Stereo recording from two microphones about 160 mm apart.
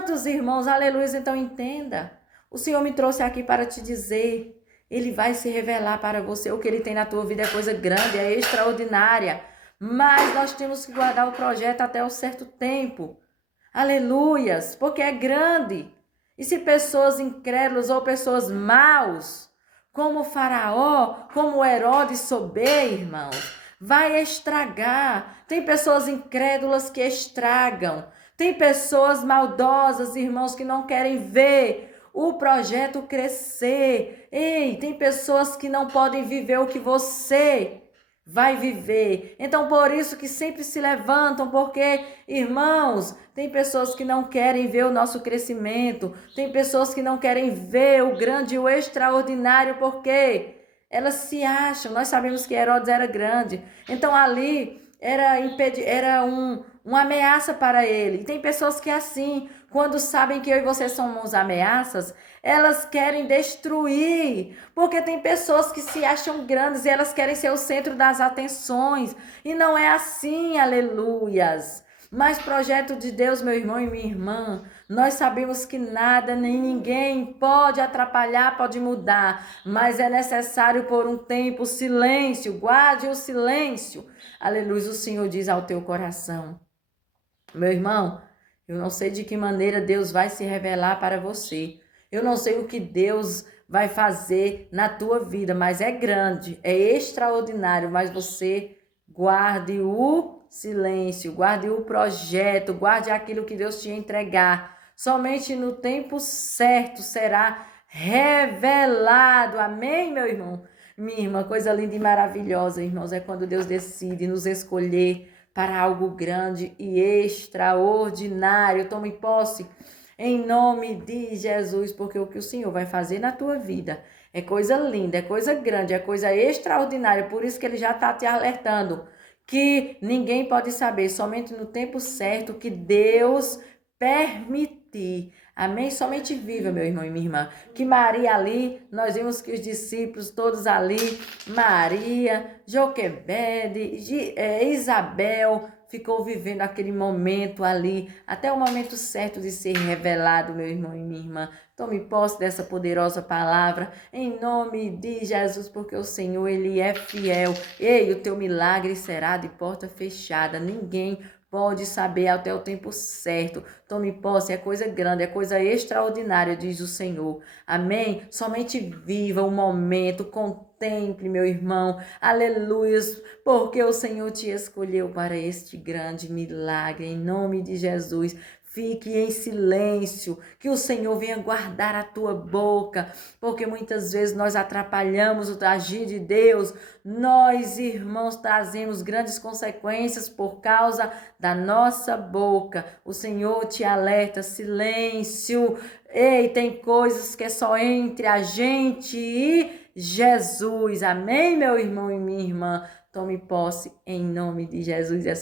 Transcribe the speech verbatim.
Quantos irmãos, aleluia, então entenda. O Senhor me trouxe aqui para te dizer, Ele vai se revelar para você. O que Ele tem na tua vida é coisa grande, é extraordinária. Mas nós temos que guardar o projeto até o certo tempo. Aleluias, porque é grande. E se pessoas incrédulas ou pessoas maus, como Faraó, como Herodes souber, irmãos, vai estragar. Tem pessoas incrédulas que estragam. Tem pessoas maldosas, irmãos, que não querem ver o projeto crescer. Ei, tem pessoas que não podem viver o que você vai viver. Então, por isso que sempre se levantam, porque, irmãos, tem pessoas que não querem ver o nosso crescimento. Tem pessoas que não querem ver o grande e o extraordinário, porque elas se acham. Nós sabemos que Herodes era grande. Então, ali era, impedi- era um, uma ameaça para ele. E tem pessoas que, assim, quando sabem que eu e você somos ameaças, elas querem destruir, porque tem pessoas que se acham grandes e elas querem ser o centro das atenções, e não é assim, aleluias. Mas projeto de Deus, meu irmão e minha irmã, nós sabemos que nada nem ninguém pode atrapalhar, pode mudar, mas é necessário por um tempo silêncio, guarde o silêncio, aleluia, o Senhor diz ao teu coração. Meu irmão, eu não sei de que maneira Deus vai se revelar para você. Eu não sei o que Deus vai fazer na tua vida, mas é grande, é extraordinário. Mas você guarde o silêncio, guarde o projeto, guarde aquilo que Deus te entregar. Somente no tempo certo será revelado. Amém, meu irmão? Minha irmã, coisa linda e maravilhosa, irmãos, é quando Deus decide nos escolher para algo grande e extraordinário. Tome posse em nome de Jesus, porque o que o Senhor vai fazer na tua vida é coisa linda, é coisa grande, é coisa extraordinária. Por isso que Ele já está te alertando que ninguém pode saber, somente no tempo certo que Deus permitir. Amém? Somente viva, meu irmão e minha irmã. Que Maria ali, nós vimos que os discípulos todos ali, Maria, Joquebede, é, Isabel, ficou vivendo aquele momento ali, até o momento certo de ser revelado, meu irmão e minha irmã. Tome posse dessa poderosa palavra, em nome de Jesus, porque o Senhor, Ele é fiel. Ei, o teu milagre será de porta fechada, ninguém pode saber até o tempo certo. Tome posse, é coisa grande, é coisa extraordinária, diz o Senhor. Amém? Somente viva o momento, contemple, meu irmão. Aleluia, porque o Senhor te escolheu para este grande milagre. Em nome de Jesus, fique em silêncio, que o Senhor venha guardar a tua boca, porque muitas vezes nós atrapalhamos o agir de Deus. Nós, irmãos, trazemos grandes consequências por causa da nossa boca. O Senhor te alerta, silêncio. Ei, tem coisas que é só entre a gente e Jesus. Amém, meu irmão e minha irmã? Tome posse em nome de Jesus.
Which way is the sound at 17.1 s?
55° left (ahead or behind).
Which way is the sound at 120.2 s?
60° left (ahead or behind).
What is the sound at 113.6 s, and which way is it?
Speech, 55° left (ahead or behind).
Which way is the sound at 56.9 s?
55° left (ahead or behind).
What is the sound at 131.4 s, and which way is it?
A woman's voice, 55° left (ahead or behind).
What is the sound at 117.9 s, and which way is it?
Speech, 25° left (ahead or behind).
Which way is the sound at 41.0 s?
25° left (ahead or behind).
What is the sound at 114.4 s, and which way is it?
A woman's voice, 55° left (ahead or behind).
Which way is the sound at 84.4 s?
55° left (ahead or behind).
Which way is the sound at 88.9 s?
55° left (ahead or behind).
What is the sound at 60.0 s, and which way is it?
A woman's voice, 55° left (ahead or behind).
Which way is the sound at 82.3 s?
55° left (ahead or behind).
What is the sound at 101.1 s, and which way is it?
Speech, 55° left (ahead or behind).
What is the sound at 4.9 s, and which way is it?
A woman's voice, 55° left (ahead or behind).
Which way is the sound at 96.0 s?
25° left (ahead or behind).